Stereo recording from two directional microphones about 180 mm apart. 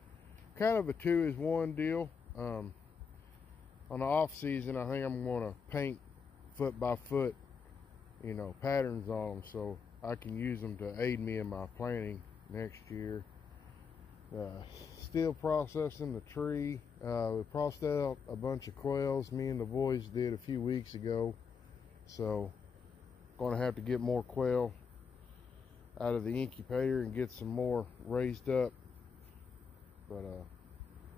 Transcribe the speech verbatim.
kind of a two is one deal. Um, on the off season, I think I'm going to paint foot by foot, you know, patterns on them so I can use them to aid me in my planting next year. Uh, still processing the tree. Uh, we processed out a bunch of quails. Me and the boys did a few weeks ago. So, going to have to get more quail out of the incubator and get some more raised up. But uh,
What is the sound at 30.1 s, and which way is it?
Speech, 5° left (ahead or behind).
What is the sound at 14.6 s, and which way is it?
Speech, 15° left (ahead or behind).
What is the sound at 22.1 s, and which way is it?
Speech, 15° left (ahead or behind).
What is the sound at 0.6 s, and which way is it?
Speech, 15° left (ahead or behind).